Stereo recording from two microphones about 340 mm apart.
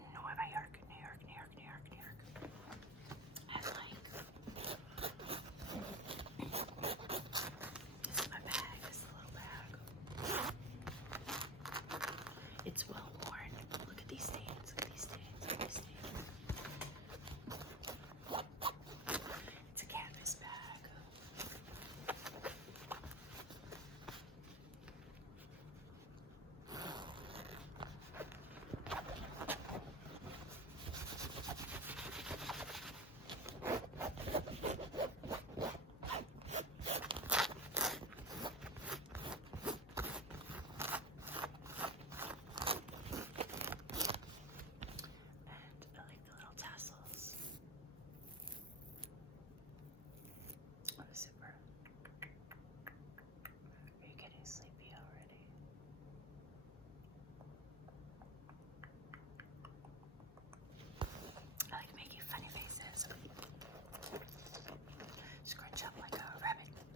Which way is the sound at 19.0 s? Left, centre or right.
Centre.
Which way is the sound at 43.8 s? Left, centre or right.
Centre.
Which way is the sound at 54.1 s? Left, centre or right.
Centre.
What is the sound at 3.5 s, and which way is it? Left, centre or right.
Zipper, centre.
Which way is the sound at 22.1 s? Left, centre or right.
Centre.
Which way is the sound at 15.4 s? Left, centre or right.
Centre.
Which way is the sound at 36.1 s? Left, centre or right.
Centre.